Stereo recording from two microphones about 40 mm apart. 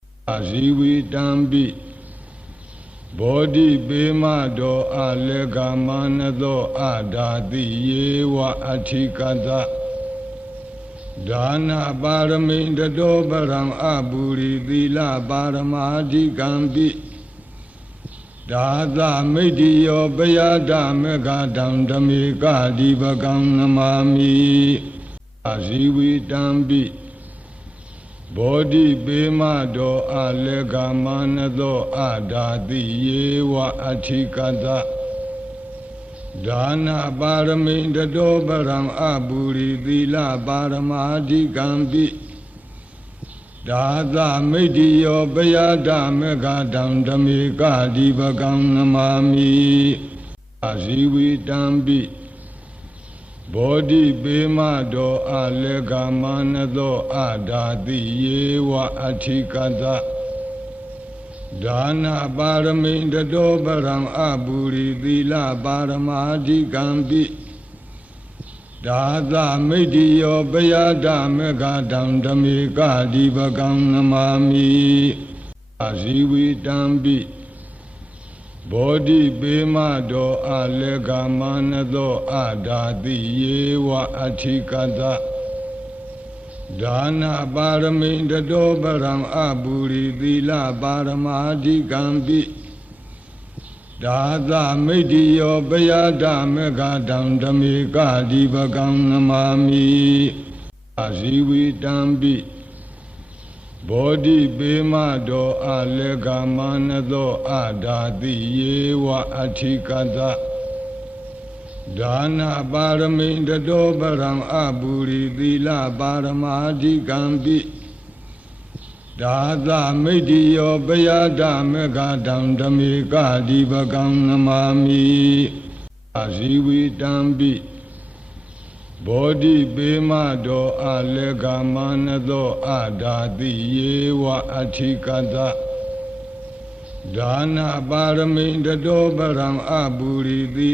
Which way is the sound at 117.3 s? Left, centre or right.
Right.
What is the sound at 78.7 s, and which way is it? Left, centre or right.
A man's voice, right.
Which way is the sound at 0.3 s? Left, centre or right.
Right.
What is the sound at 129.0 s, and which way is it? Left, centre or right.
A man's voice, right.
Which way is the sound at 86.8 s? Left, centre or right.
Right.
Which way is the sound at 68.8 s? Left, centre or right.
Right.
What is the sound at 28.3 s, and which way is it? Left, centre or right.
A man's voice, right.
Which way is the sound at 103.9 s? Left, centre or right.
Right.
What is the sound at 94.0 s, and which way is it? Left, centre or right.
A man's voice, right.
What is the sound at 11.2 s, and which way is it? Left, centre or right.
A man's voice, right.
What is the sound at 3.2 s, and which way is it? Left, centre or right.
A man's voice, right.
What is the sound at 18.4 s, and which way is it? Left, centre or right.
A man's voice, right.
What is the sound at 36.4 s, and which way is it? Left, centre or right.
A man's voice, right.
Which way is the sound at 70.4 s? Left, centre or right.
Right.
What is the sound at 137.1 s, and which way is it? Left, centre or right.
A man's voice, right.